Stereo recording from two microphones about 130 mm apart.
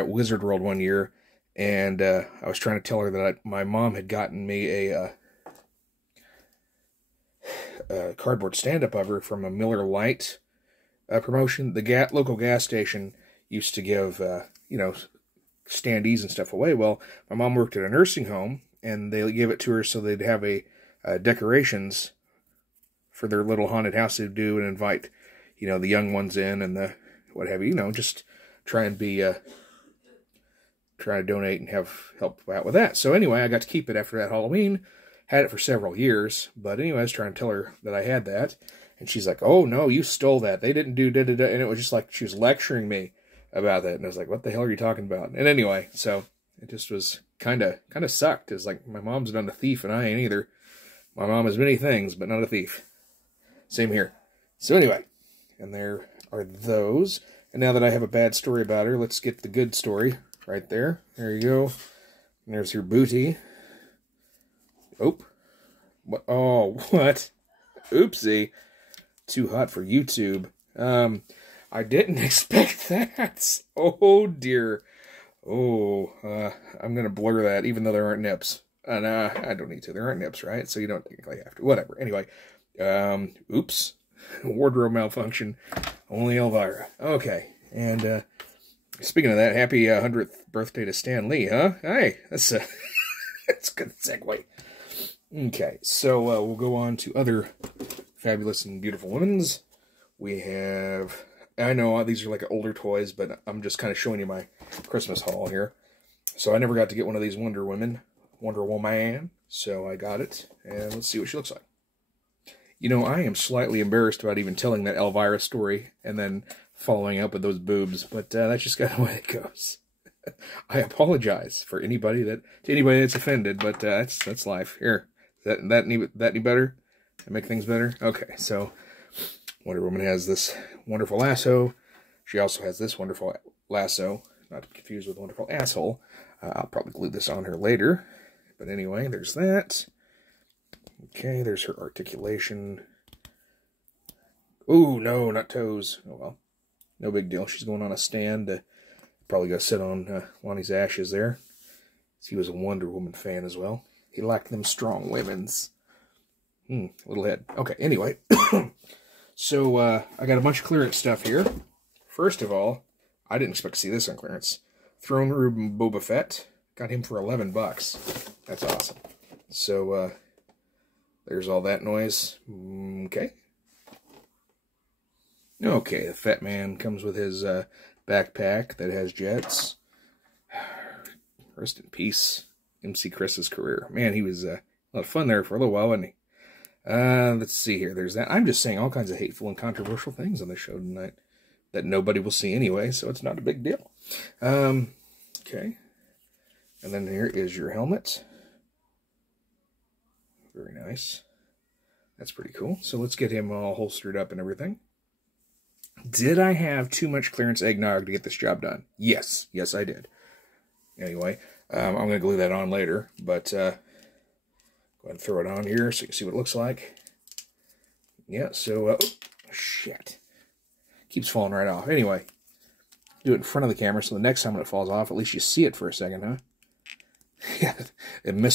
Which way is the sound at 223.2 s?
35° right (ahead or behind).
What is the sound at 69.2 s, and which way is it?
Speech, 25° right (ahead or behind).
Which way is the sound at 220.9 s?
45° right (ahead or behind).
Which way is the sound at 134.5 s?
10° right (ahead or behind).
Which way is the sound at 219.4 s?
25° right (ahead or behind).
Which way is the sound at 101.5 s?
5° right (ahead or behind).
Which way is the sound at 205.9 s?
10° right (ahead or behind).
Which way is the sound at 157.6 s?
30° right (ahead or behind).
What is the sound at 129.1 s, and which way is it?
Speech, 5° right (ahead or behind).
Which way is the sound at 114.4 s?
15° right (ahead or behind).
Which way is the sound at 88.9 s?
5° right (ahead or behind).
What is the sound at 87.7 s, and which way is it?
Cutlery, 50° right (ahead or behind).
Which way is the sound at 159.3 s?
65° right (ahead or behind).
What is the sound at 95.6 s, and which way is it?
Speech, 25° right (ahead or behind).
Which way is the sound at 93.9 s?
25° right (ahead or behind).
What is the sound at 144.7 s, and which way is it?
Speech, 25° right (ahead or behind).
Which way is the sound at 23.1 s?
20° right (ahead or behind).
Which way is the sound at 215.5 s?
5° left (ahead or behind).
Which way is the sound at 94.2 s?
45° right (ahead or behind).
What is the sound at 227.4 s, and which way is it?
Speech, 25° right (ahead or behind).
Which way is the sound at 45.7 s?
15° right (ahead or behind).